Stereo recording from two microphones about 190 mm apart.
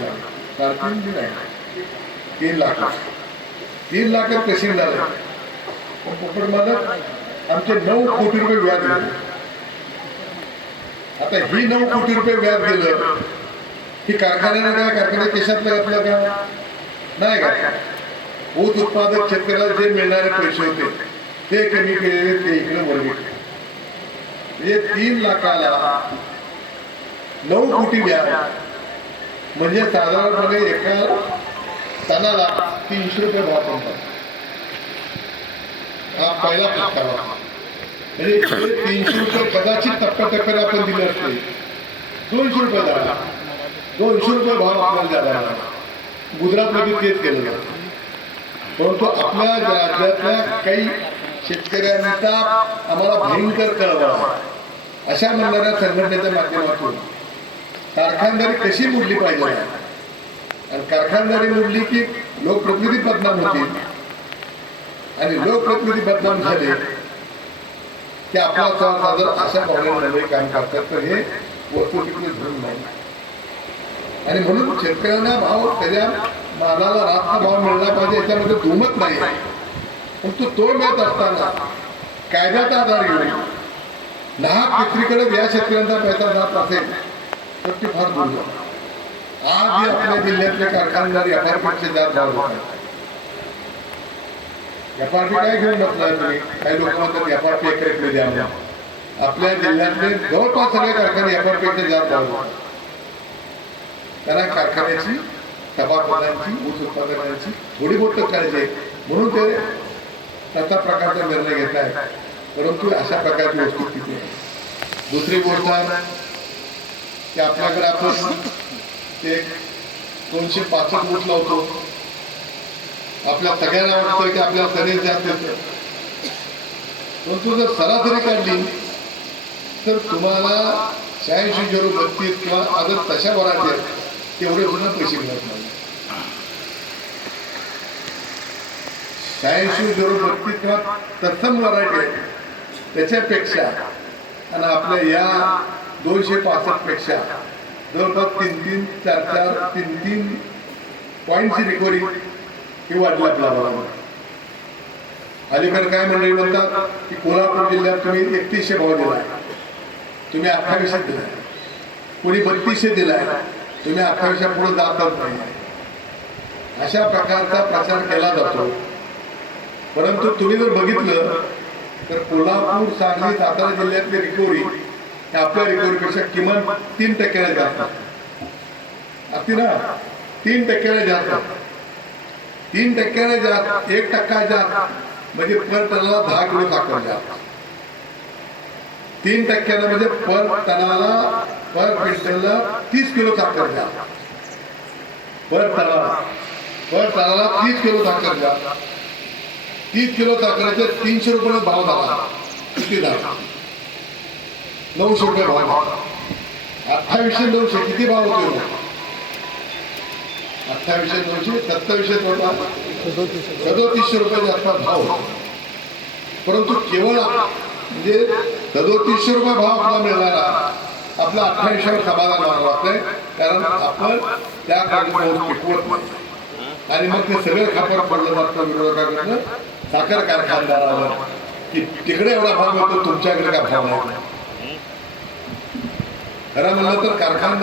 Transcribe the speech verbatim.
तीन दिन है तीन लाख तीन लाख पेशंट झाले पोपट मालक आमचे नऊ कोटी रुपये व्याज गेले आता ही नऊ कोटी रुपये व्याज गेलं ही कारखान्याने काय कारखान्यात केशातलं घातलं का नाही का ऊस उत्पादक शेतकऱ्याला जे मिळणारे पैसे होते ते कमी केलेले ते इकडे वर्गित म्हणजे तीन लाखाला नऊ कोटी व्याज म्हणजे साधारणपणे एका टनाला तीनशे रुपये भाव पडतात हा पहिला फटका म्हणजे तीनशे रुपये कदाचित टप्प्याटप्प्याने आपण दिले असते दोनशे रुपये झाला दोनशे रुपये भाव आपल्याला द्यावा गुजरातमध्ये तेच केलं जातं परंतु आपल्या राज्यातल्या काही शेतकऱ्यांचा आम्हाला भयंकर कळवा अशा म्हणणाऱ्या संघटनेच्या माध्यमातून कारखानदारी कशी मोडली पाहिजे आणि कारखानदारी मोडली की लोकप्रतिनिधी बदनाम होतील आणि लोकप्रतिनिधी बदनाम झाले की आपला जर अशा भावनेमध्ये काम करतात तर हे वस्तुस्थिती धरून नाही आणि म्हणून शेतकऱ्यांना भाव त्याच्या मालाला रास्त भाव मिळला पाहिजे याच्यामध्ये दुमत नाही परंतु तो मिळत असताना कायद्याचा आधार घेऊन नाहक विक्रीकडे या शेतकऱ्यांचा पैसा जात असेल तर ती फार दुर्लभ आज आपल्या जिल्ह्यातले कारखानदार एफ आर पीचे जात भाव होतात एफ आर पी काय घेऊन बसलाय तुम्ही काही लोक म्हणतात एफ आर पी एक रेटने द्या आपल्या जिल्ह्यातले जवळपास सगळे कारखाने एफ आर पीचे जात भाव होतात त्यांना कारखान्याची सभापदांची ऊस उत्पादनाची थोडी गोष्ट करायची म्हणून ते तसा प्रकारचा निर्णय घेत आहे परंतु अशा प्रकारची वस्तुस्थिती आहे दुसरी गोष्ट की आपल्याकडे आपण ते दोनशे पासष्ट ऊस लावतो आपल्या सगळ्यांना वाटतं की आपल्याला सगळ्यात जास्त येतं परंतु जर सरासरी काढली तर तुम्हाला शहाऐंशी झिरो बत्तीस किंवा अजून तशा वरात तेवढे सुद्धा पैसे मिळत नाही शहाऐंशी झिरो बत्तीस किंवा तत्सम व्हरायटी त्याच्यापेक्षा आणि आपल्या या दोनशे पासष्ट पेक्षा जवळपास तीन तीन चार चार तीन तीन पॉईंटची रिकव्हरी ही वाढली आपल्या भागामध्ये अलीकडे काय मंडळी म्हणतात की कोल्हापूर जिल्ह्यात तुम्ही एकतीसशे भाव दिलाय तुम्ही अठ्ठावीसशे दिलाय कोणी बत्तीसशे दिलाय तुम्ही अठ्ठावीसशे पुढे जातच नाही अशा प्रकारचा प्रचार केला जातो परंतु तुम्ही जर बघितलं तर कोल्हापूर सांगली सातारा जिल्ह्यातली रिकव्हरी आपल्या रिकव्हरीपेक्षा किमान तीन टक्क्याने जास्त असते ना तीन टक्क्याने जास्त तीन टक्क्याने जास्त एक टक्का जास्त म्हणजे पर टनाला दहा किलो साखर जास्त तीन टक्क्याने म्हणजे पर टनाला पर क्विंटलला तीस किलो साखर जास्त पर टनाला पर टनाला तीस किलो साखर जास्त तीस किलो साखरेचे तीनशे रुपये भाव झाला किती झाला नऊशे रुपये भाव अठ्ठावीसशे नऊशे किती भाव होतो अठ्ठावीसशे नऊशे सत्तावीसशे सदोतीसशे रुपये जास्त भाव परंतु केवळ म्हणजे सदोतीसशे रुपये भाव आपला मिळणारा आपला अठ्ठावीसशे वर समाधान मानावं लागतंय कारण आपण त्या काळजी पिकवत नाही आणि मग ते सगळं खापर पडलं जातं विरोधकाकडनं साखर कारखानदारावर की तिकडे एवढा भाव मिळतो तुमच्याकडे काय भाव नाही खरं म्हणलं तर कारखानदार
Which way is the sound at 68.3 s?
60° right (ahead or behind).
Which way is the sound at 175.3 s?
60° right (ahead or behind).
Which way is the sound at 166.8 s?
60° right (ahead or behind).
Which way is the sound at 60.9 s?
60° right (ahead or behind).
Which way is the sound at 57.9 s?
60° right (ahead or behind).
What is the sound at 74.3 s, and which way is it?
A man's voice, 60° right (ahead or behind).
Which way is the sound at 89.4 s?
60° right (ahead or behind).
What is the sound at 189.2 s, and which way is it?
A man's voice, 60° right (ahead or behind).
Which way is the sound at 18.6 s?
55° right (ahead or behind).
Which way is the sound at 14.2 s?
60° right (ahead or behind).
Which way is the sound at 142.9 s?
60° right (ahead or behind).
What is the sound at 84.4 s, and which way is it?
A man's voice, 60° right (ahead or behind).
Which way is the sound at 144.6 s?
60° right (ahead or behind).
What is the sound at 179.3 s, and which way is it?
A man's voice, 60° right (ahead or behind).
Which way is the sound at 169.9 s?
60° right (ahead or behind).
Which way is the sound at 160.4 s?
60° right (ahead or behind).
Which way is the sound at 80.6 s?
60° right (ahead or behind).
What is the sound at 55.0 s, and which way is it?
A man's voice, 60° right (ahead or behind).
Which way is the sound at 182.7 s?
60° right (ahead or behind).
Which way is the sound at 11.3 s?
60° right (ahead or behind).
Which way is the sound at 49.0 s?
40° right (ahead or behind).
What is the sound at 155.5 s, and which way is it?
A man's voice, 60° right (ahead or behind).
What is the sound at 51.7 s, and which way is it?
A man's voice, 55° right (ahead or behind).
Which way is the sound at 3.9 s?
60° right (ahead or behind).